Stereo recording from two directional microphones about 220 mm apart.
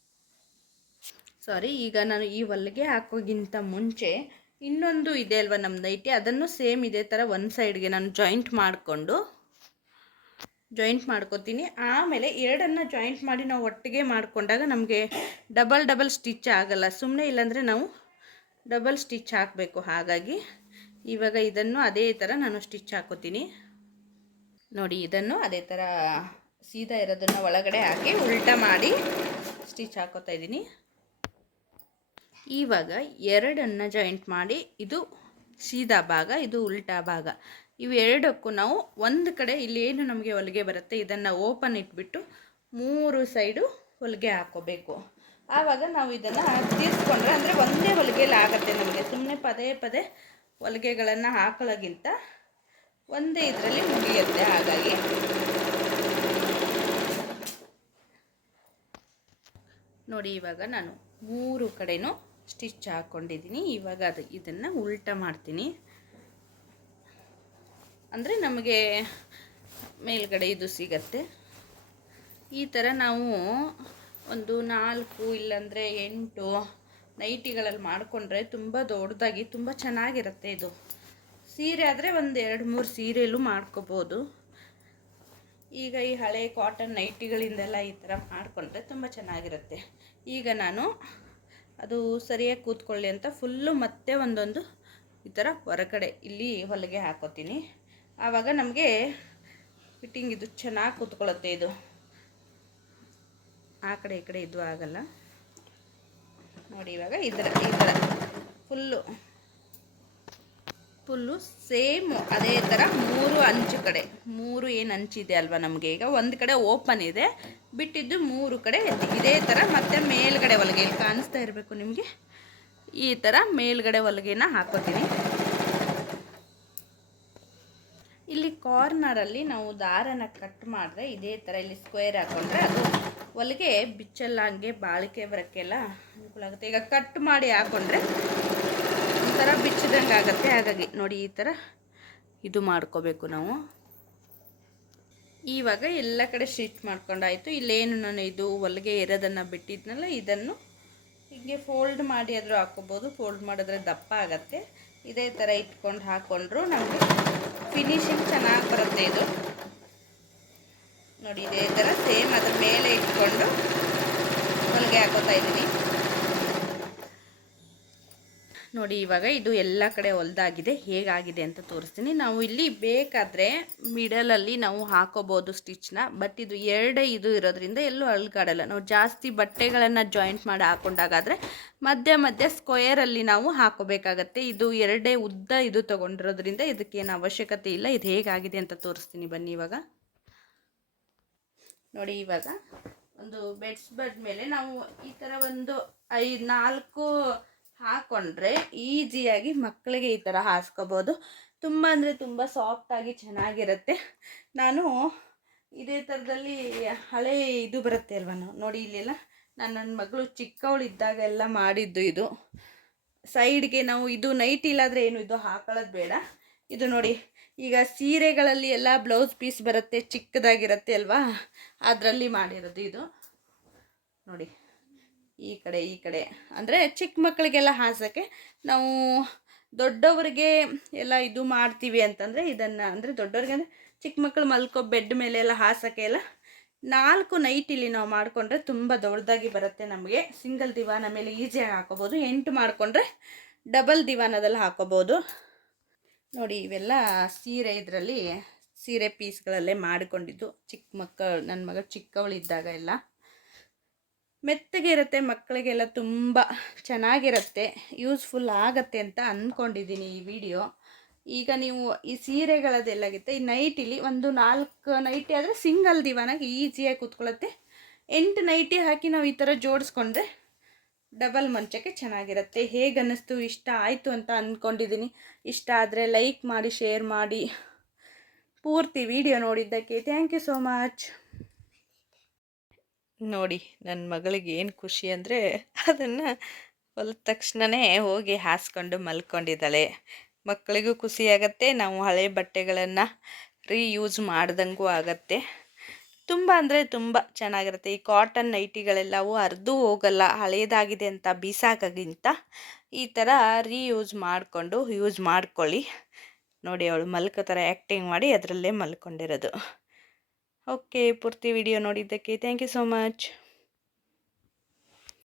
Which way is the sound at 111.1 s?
50° left (ahead or behind).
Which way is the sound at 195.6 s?
55° right (ahead or behind).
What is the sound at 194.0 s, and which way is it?
Speech, 50° right (ahead or behind).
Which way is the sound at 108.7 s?
40° left (ahead or behind).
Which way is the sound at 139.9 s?
45° left (ahead or behind).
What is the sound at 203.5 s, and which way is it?
A woman's voice, 55° right (ahead or behind).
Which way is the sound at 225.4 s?
50° right (ahead or behind).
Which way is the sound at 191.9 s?
45° right (ahead or behind).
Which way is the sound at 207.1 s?
50° right (ahead or behind).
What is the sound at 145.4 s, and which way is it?
A woman's voice, 50° left (ahead or behind).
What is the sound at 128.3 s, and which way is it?
A woman's voice, 50° left (ahead or behind).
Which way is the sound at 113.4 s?
40° left (ahead or behind).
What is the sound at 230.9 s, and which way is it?
Speech, 35° right (ahead or behind).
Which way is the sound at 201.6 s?
45° right (ahead or behind).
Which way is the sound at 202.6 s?
30° right (ahead or behind).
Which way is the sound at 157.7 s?
40° left (ahead or behind).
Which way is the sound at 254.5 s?
50° right (ahead or behind).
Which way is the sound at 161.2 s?
40° left (ahead or behind).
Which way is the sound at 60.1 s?
50° left (ahead or behind).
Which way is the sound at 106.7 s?
40° left (ahead or behind).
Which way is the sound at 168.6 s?
50° left (ahead or behind).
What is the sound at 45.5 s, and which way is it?
A woman's voice, 30° left (ahead or behind).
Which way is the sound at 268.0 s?
55° right (ahead or behind).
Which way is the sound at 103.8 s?
50° left (ahead or behind).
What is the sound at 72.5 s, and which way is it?
A woman's voice, 50° left (ahead or behind).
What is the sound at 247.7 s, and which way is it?
Speech, 55° right (ahead or behind).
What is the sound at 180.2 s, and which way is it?
A woman's voice, 50° left (ahead or behind).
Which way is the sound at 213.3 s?
50° right (ahead or behind).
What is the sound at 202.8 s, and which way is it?
Speech, 35° right (ahead or behind).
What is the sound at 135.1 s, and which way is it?
A woman's voice, 45° left (ahead or behind).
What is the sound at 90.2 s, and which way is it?
A woman's voice, 45° left (ahead or behind).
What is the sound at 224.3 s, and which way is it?
Speech, 55° right (ahead or behind).